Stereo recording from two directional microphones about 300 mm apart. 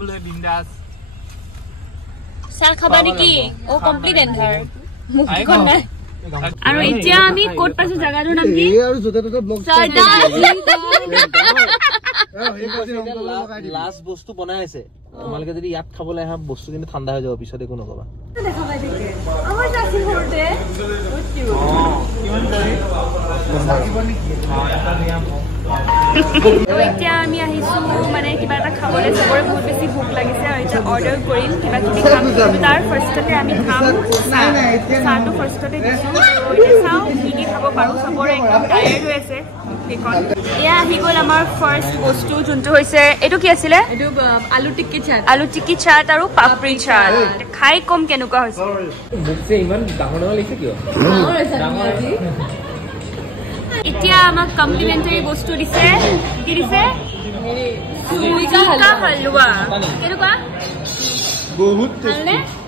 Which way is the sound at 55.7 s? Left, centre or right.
Centre.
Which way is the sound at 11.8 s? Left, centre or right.
Centre.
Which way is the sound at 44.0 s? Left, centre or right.
Right.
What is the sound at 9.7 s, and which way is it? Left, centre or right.
Speech, left.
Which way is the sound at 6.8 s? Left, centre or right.
Centre.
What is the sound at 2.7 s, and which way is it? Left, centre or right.
Speech, centre.